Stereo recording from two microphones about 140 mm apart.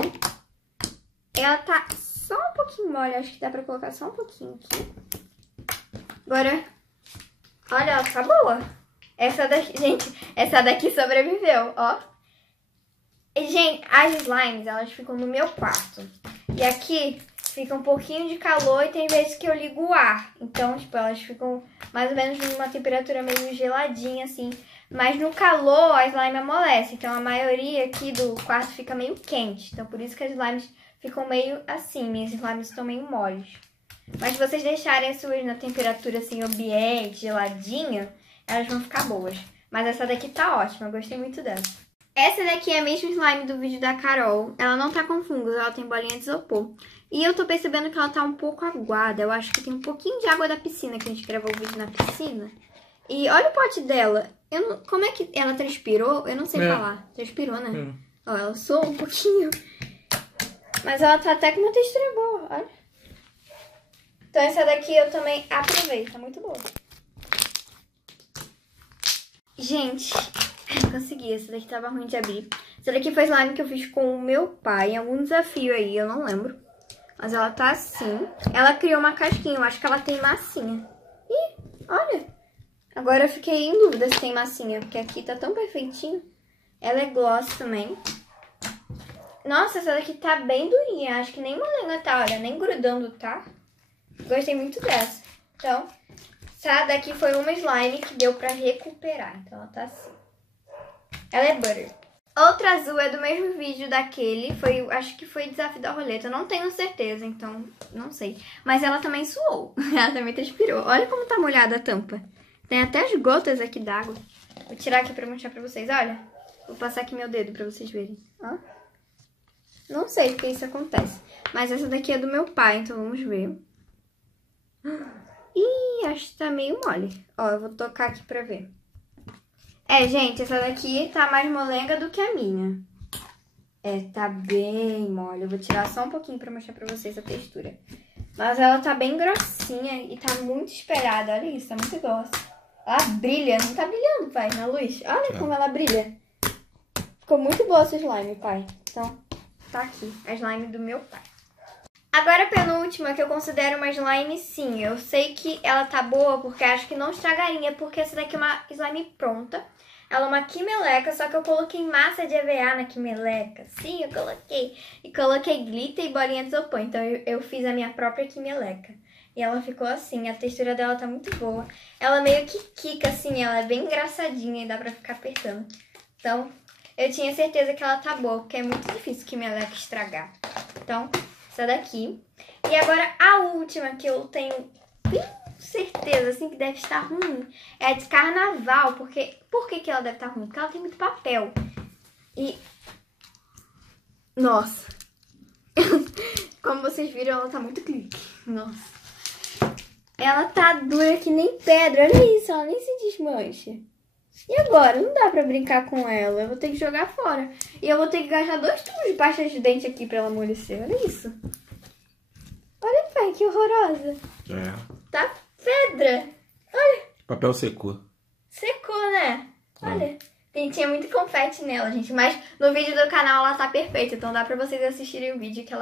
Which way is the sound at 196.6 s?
25° right (ahead or behind).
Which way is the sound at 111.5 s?
35° right (ahead or behind).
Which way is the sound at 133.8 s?
20° right (ahead or behind).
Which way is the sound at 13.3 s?
Centre (ahead or behind).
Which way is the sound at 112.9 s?
35° right (ahead or behind).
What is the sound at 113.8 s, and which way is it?
A woman's voice, 10° right (ahead or behind).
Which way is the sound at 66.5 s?
20° right (ahead or behind).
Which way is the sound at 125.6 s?
15° right (ahead or behind).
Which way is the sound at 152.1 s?
5° right (ahead or behind).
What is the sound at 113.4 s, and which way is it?
A woman's voice, 30° right (ahead or behind).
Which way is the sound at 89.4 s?
5° right (ahead or behind).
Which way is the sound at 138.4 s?
20° right (ahead or behind).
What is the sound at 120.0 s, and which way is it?
A woman's voice, 20° right (ahead or behind).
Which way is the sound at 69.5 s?
Centre (ahead or behind).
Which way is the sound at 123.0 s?
15° right (ahead or behind).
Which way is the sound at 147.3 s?
25° right (ahead or behind).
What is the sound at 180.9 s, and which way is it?
A woman's voice, centre (ahead or behind).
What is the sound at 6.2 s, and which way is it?
Speech, 10° right (ahead or behind).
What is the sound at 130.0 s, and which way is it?
A woman's voice, 20° right (ahead or behind).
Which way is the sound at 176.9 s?
5° right (ahead or behind).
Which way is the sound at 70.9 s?
5° right (ahead or behind).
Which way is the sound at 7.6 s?
10° right (ahead or behind).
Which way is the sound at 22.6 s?
Centre (ahead or behind).